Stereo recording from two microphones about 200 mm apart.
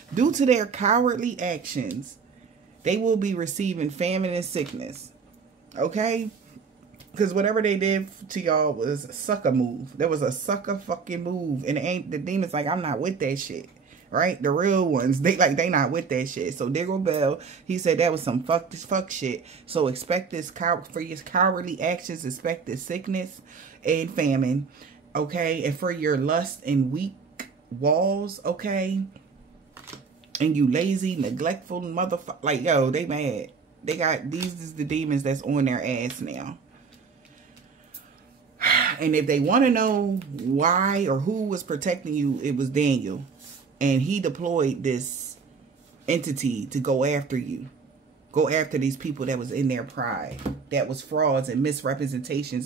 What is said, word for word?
Due to their cowardly actions, they will be receiving famine and sickness. Okay? Because whatever they did to y'all was a sucker move. There was a sucker fucking move. And it ain't, the demons like, I'm not with that shit. Right? The real ones, they like, they not with that shit. So Diggle Bell, he said that was some fuck this fuck shit. So expect this cow for your cowardly actions, expect this sickness and famine. Okay? And for your lust and weak walls, okay? And you lazy, neglectful motherfucker. Like, yo, they mad. They got, these is the demons that's on their ass now. And if they want to know why or who was protecting you, it was Daniel. And he deployed this entity to go after you. Go after these people that was in their pride. That was frauds and misrepresentations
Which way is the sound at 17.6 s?
35° right (ahead or behind).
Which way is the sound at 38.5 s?
50° right (ahead or behind).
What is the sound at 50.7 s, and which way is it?
Speech, 55° right (ahead or behind).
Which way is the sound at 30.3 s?
35° right (ahead or behind).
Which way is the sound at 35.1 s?
40° right (ahead or behind).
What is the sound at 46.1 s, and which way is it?
Speech, 35° right (ahead or behind).